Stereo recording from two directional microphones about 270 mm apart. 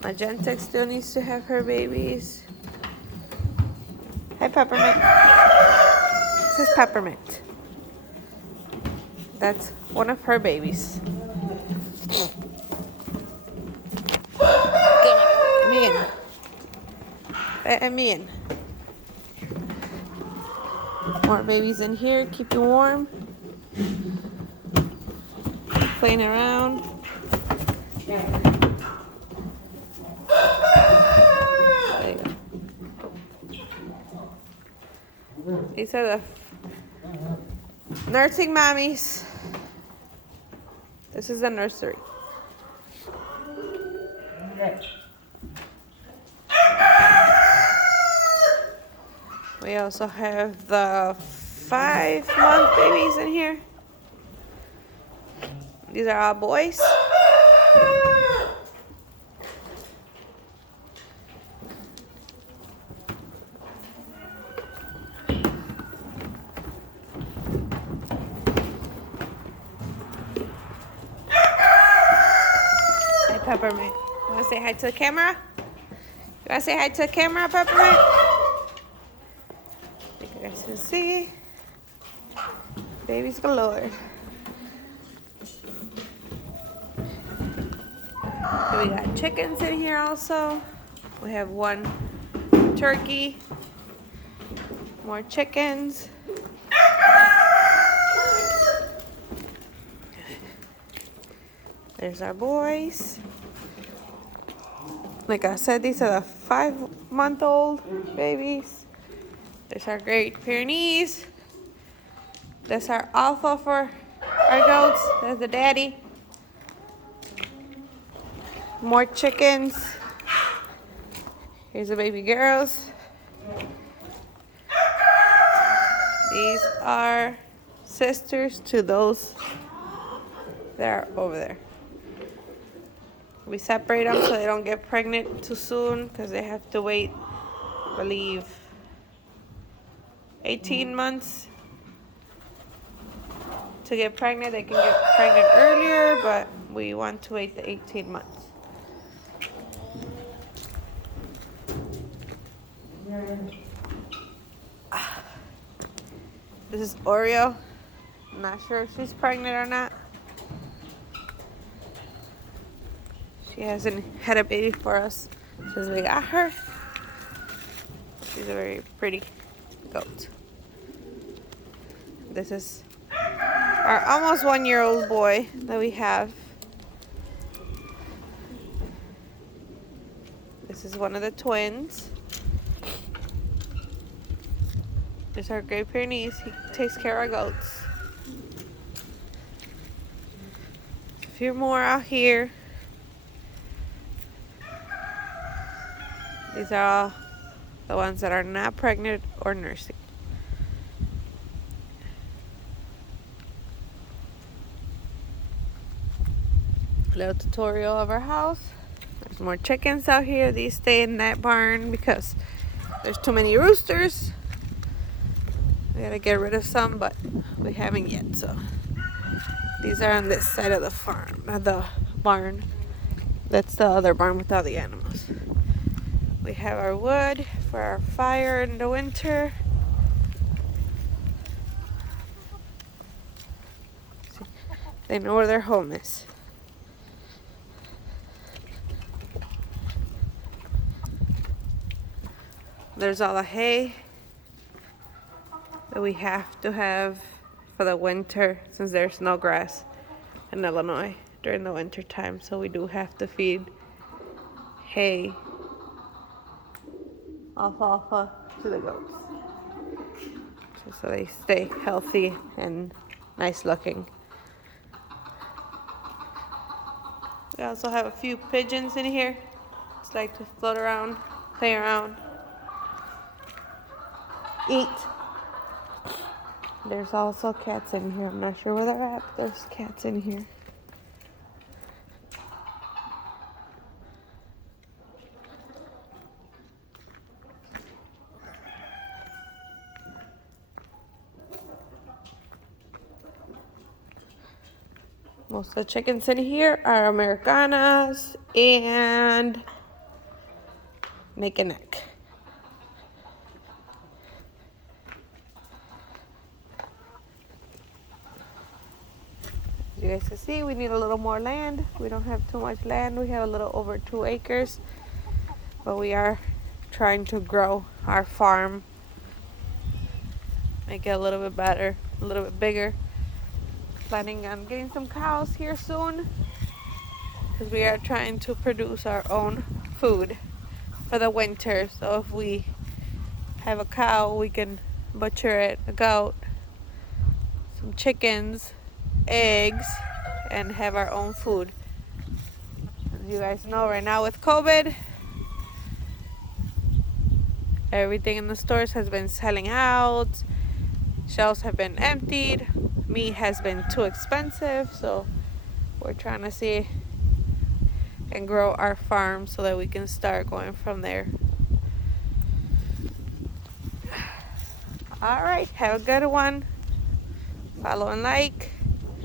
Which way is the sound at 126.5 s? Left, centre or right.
Centre.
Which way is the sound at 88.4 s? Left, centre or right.
Centre.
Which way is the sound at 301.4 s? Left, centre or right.
Left.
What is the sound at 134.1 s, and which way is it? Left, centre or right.
A woman's voice, centre.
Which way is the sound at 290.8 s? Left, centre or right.
Right.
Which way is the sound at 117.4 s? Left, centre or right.
Right.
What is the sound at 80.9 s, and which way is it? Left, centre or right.
Speech, centre.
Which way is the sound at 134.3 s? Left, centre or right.
Centre.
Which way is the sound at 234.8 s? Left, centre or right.
Centre.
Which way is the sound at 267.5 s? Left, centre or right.
Centre.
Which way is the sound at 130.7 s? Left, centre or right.
Centre.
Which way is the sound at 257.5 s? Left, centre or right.
Right.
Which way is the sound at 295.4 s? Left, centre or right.
Left.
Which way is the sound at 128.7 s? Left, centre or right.
Centre.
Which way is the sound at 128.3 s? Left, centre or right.
Centre.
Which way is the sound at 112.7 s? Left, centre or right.
Centre.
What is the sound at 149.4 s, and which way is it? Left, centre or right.
Bird, right.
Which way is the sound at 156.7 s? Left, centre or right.
Centre.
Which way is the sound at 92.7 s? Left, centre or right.
Centre.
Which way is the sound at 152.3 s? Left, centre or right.
Right.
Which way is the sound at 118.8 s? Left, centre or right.
Centre.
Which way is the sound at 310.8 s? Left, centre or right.
Centre.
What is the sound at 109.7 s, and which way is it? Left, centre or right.
A woman's voice, centre.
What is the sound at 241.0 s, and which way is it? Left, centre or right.
Clip-clop, centre.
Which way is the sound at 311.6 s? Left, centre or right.
Right.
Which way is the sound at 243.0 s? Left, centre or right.
Centre.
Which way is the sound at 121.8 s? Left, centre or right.
Centre.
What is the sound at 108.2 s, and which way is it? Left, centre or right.
Speech, centre.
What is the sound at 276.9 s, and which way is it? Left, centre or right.
A woman's voice, centre.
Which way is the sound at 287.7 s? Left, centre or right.
Right.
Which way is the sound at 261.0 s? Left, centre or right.
Centre.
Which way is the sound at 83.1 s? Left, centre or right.
Centre.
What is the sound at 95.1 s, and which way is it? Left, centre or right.
A woman's voice, centre.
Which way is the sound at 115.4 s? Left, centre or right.
Centre.